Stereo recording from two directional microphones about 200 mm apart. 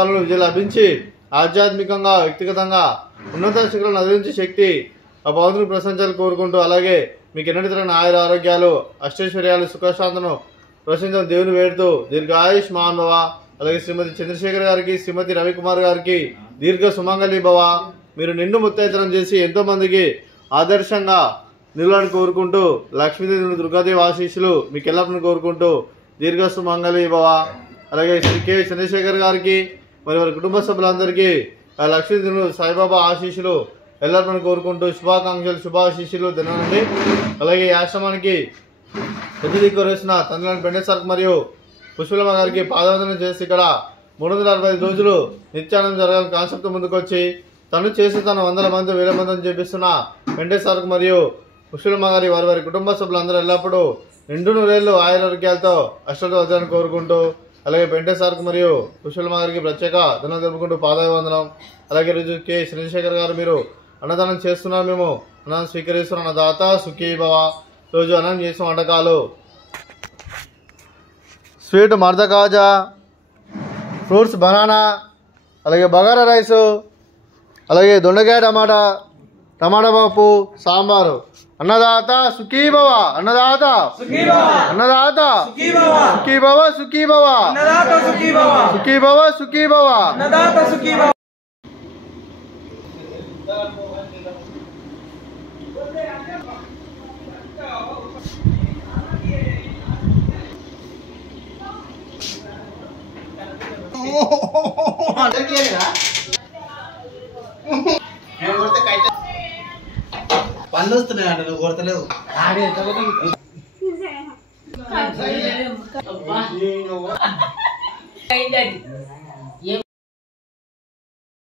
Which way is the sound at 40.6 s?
20° right (ahead or behind).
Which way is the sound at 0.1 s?
20° right (ahead or behind).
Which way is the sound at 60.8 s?
20° right (ahead or behind).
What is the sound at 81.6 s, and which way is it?
A man's voice, 5° left (ahead or behind).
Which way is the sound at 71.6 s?
5° right (ahead or behind).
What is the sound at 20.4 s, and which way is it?
A man's voice, 15° right (ahead or behind).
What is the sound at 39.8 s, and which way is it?
A man's voice, 20° right (ahead or behind).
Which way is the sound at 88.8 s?
5° left (ahead or behind).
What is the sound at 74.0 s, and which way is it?
A man's voice, 15° left (ahead or behind).